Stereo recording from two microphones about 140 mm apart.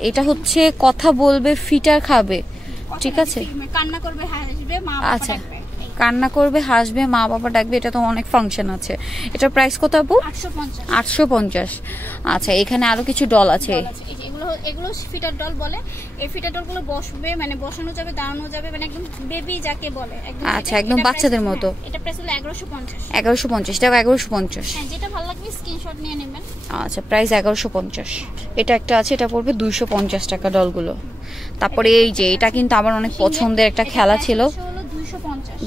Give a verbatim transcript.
এটা হচ্ছে কথা বলবে, ফিটার খাবে, ঠিক আছে, কান্না করবে, হাসবে, মা বাবা আচ্ছা কান্না করবে, হাসবে, মা বাবা ডাকবে। এটা তো অনেক ফাংশন আছে। এটা প্রাইস কত আপু? আটশো পঞ্চাশ। আচ্ছা, এখানে আরো কিছু ডল আছে। এগুলো এগুলো ফিটার ডল বলে। এই ফিটার ডলগুলো বসবে, মানে বসানো যাবে, দাঁড়ানো যাবে, মানে একদম বেবি যাকে বলে একদম। আচ্ছা, একদম বাচ্চাদের মতো। এটা প্রাইস হলো এগারোশো পঞ্চাশ। এগারোশো পঞ্চাশ টাকা। এগারোশো পঞ্চাশ। হ্যাঁ, যেটা ভালো লাগবে স্ক্রিনশট নিয়ে নেবেন। আচ্ছা, প্রাইস এগারোশো পঞ্চাশ। এটা একটা আছে, এটা পড়বে দুইশো পঞ্চাশ টাকা ডলগুলো। তারপরে এই যে এটা কিন্তু আমার অনেক পছন্দের একটা খেলা ছিল,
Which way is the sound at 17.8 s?
15° left (ahead or behind).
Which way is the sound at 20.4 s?
5° right (ahead or behind).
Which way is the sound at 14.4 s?
25° left (ahead or behind).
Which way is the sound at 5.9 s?
Centre (ahead or behind).